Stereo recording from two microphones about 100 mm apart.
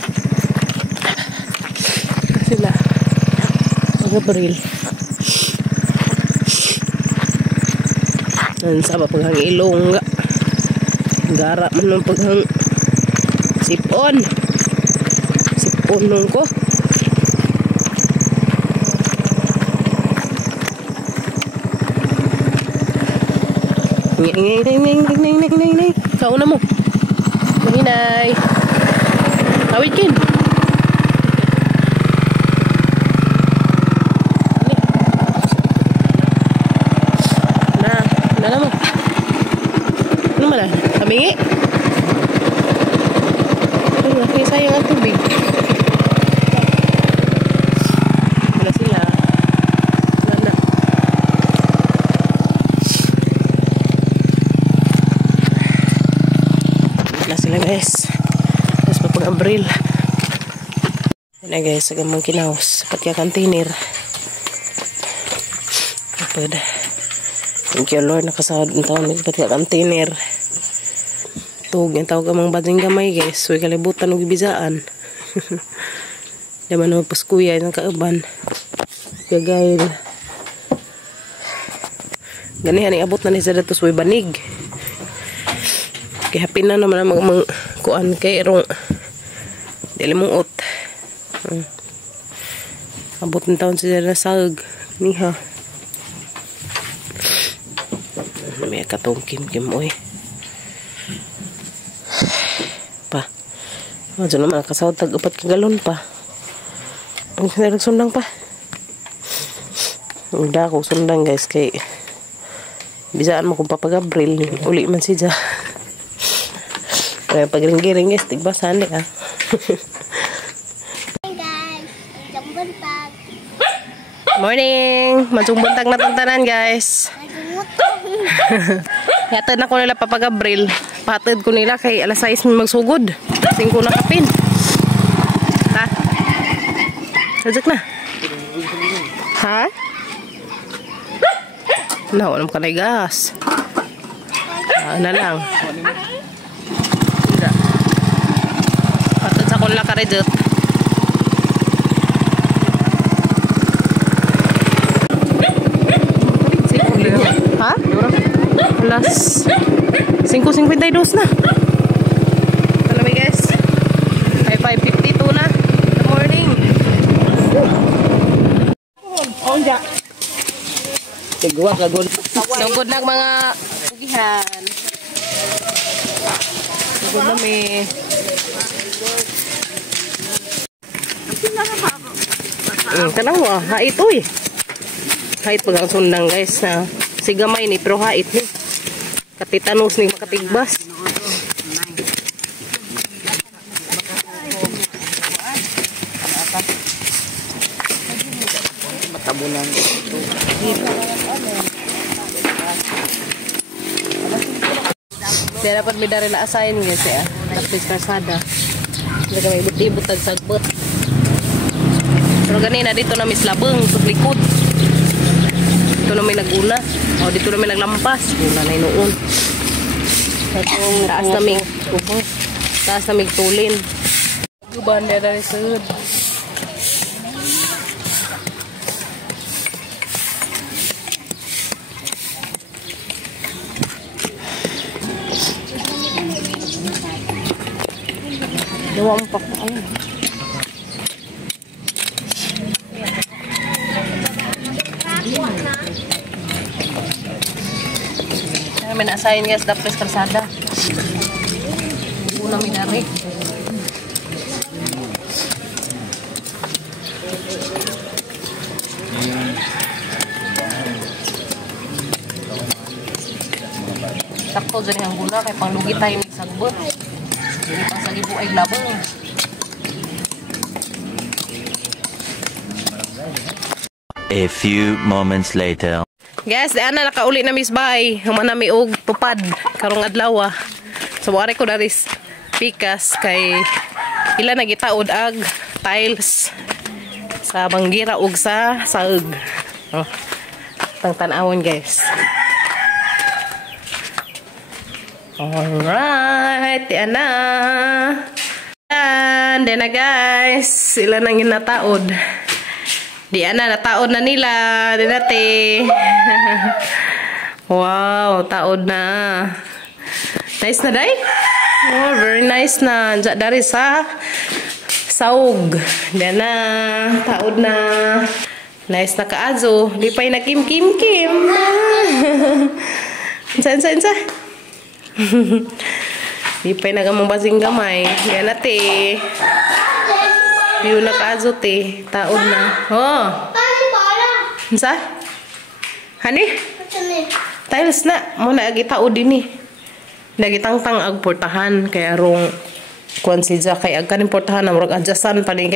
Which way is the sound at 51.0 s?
10° left (ahead or behind).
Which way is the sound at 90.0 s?
5° right (ahead or behind).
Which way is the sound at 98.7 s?
5° left (ahead or behind).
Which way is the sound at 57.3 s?
5° left (ahead or behind).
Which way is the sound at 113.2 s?
5° right (ahead or behind).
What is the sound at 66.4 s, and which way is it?
Speech, 20° left (ahead or behind).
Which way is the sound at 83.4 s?
15° right (ahead or behind).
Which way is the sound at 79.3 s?
40° left (ahead or behind).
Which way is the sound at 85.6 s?
10° right (ahead or behind).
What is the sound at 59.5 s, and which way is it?
Speech, 10° right (ahead or behind).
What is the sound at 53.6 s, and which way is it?
Vehicle, 75° left (ahead or behind).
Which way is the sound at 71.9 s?
Centre (ahead or behind).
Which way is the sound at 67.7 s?
10° right (ahead or behind).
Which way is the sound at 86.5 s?
5° right (ahead or behind).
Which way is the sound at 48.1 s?
20° left (ahead or behind).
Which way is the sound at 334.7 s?
5° right (ahead or behind).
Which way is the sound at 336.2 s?
Centre (ahead or behind).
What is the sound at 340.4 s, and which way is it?
A woman's voice, 25° right (ahead or behind).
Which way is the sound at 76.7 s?
Centre (ahead or behind).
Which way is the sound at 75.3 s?
10° right (ahead or behind).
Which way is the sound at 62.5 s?
10° right (ahead or behind).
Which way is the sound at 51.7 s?
5° right (ahead or behind).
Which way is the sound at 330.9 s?
5° left (ahead or behind).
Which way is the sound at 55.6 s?
30° right (ahead or behind).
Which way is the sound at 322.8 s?
10° left (ahead or behind).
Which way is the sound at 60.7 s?
Centre (ahead or behind).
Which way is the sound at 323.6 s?
5° right (ahead or behind).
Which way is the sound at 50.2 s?
50° left (ahead or behind).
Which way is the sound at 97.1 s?
15° right (ahead or behind).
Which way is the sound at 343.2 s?
25° right (ahead or behind).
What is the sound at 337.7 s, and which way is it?
A woman's voice, centre (ahead or behind).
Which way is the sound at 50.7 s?
20° left (ahead or behind).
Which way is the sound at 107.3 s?
5° left (ahead or behind).